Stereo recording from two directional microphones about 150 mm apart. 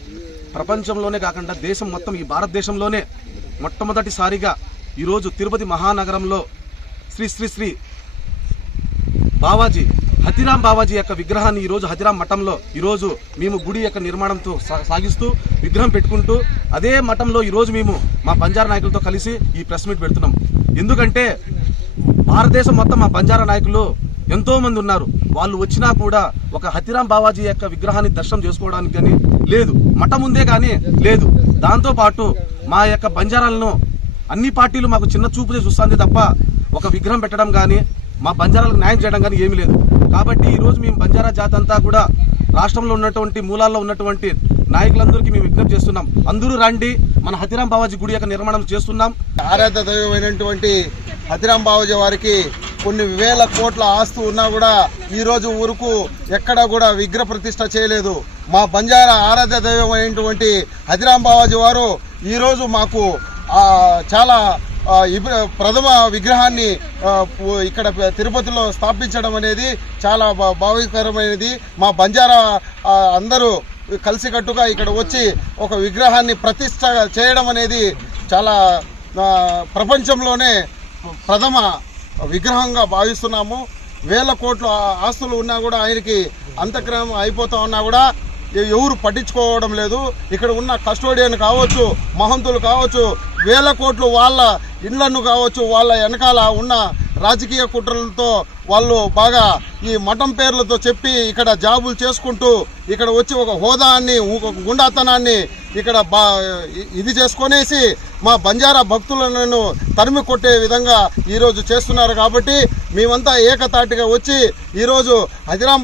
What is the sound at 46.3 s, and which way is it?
A man's voice, 5° left (ahead or behind).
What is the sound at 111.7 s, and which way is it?
Speech, 5° left (ahead or behind).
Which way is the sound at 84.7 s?
5° left (ahead or behind).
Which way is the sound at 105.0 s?
5° left (ahead or behind).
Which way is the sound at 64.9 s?
10° left (ahead or behind).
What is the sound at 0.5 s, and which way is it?
A man's voice, centre (ahead or behind).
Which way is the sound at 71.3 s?
10° left (ahead or behind).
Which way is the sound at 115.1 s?
30° left (ahead or behind).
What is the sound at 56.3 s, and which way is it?
Speech, 25° left (ahead or behind).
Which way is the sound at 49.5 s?
35° left (ahead or behind).